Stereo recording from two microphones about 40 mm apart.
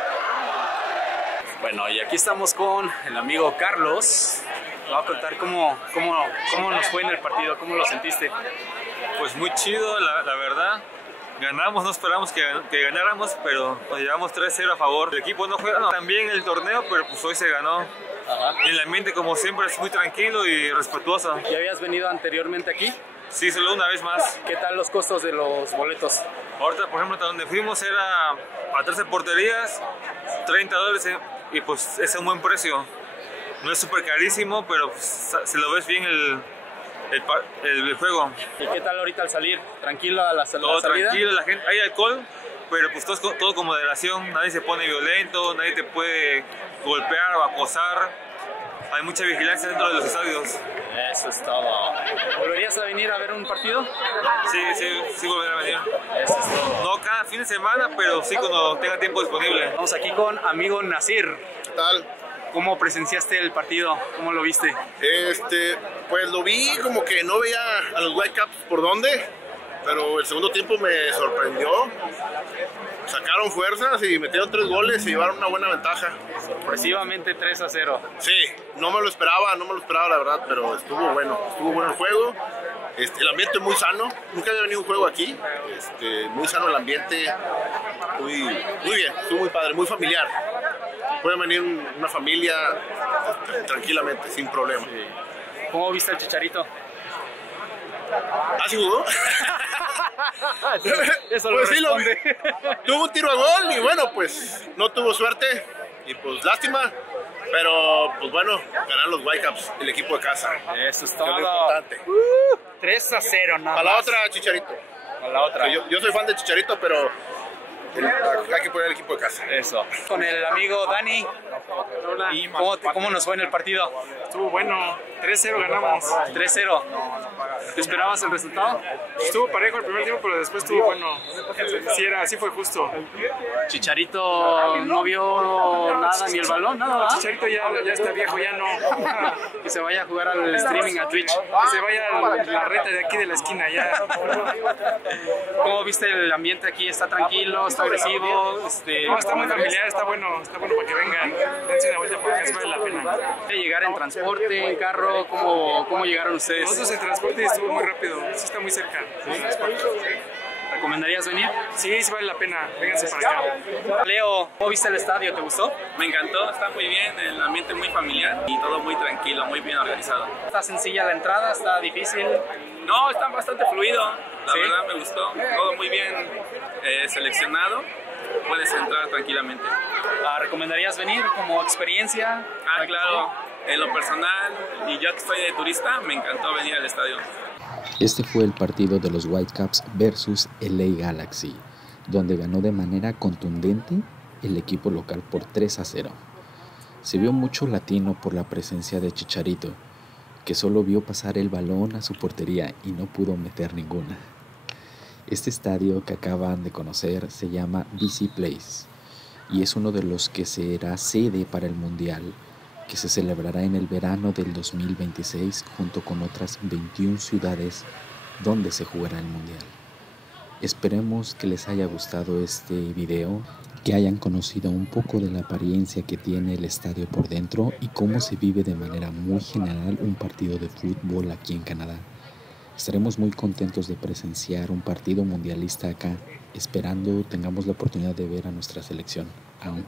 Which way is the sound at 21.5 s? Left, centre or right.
Left.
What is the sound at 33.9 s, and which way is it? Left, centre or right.
Speech, centre.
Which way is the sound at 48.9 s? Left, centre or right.
Centre.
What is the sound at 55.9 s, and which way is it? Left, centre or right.
Speech, left.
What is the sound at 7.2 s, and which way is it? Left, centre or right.
Speech, left.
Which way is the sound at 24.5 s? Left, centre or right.
Left.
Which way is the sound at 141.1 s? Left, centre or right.
Centre.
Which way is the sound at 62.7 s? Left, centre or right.
Centre.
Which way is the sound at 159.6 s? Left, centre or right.
Left.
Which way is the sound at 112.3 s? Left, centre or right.
Right.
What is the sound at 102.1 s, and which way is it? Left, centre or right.
Speech, right.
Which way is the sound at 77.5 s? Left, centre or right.
Right.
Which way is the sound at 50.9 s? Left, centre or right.
Left.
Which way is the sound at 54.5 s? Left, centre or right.
Centre.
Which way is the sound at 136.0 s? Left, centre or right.
Centre.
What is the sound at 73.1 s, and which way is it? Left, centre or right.
Speech, centre.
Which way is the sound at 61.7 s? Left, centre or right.
Centre.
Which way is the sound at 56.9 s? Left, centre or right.
Centre.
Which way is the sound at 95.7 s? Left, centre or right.
Right.